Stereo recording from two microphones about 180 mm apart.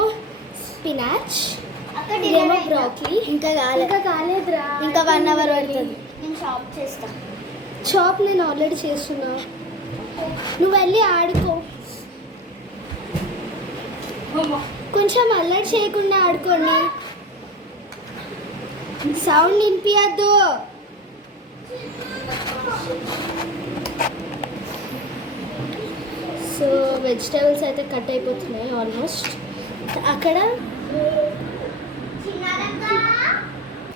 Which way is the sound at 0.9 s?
25° right (ahead or behind).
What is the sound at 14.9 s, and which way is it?
A child's voice, 25° right (ahead or behind).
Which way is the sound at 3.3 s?
15° right (ahead or behind).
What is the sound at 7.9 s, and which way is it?
A child's voice, 25° right (ahead or behind).